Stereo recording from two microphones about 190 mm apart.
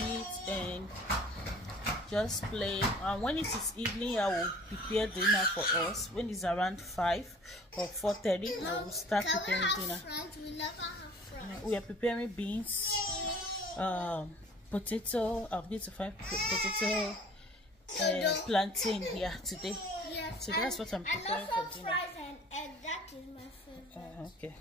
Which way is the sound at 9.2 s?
70° left (ahead or behind).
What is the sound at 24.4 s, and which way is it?
Speech, 5° left (ahead or behind).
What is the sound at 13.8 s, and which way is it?
Speech, 10° left (ahead or behind).